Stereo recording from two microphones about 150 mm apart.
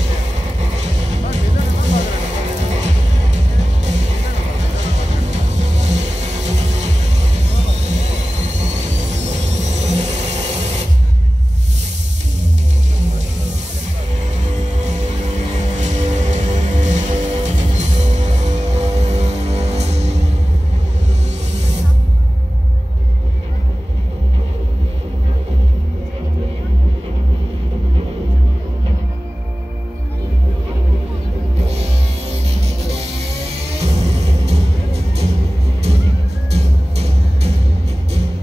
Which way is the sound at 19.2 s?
45° right (ahead or behind).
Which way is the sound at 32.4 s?
45° right (ahead or behind).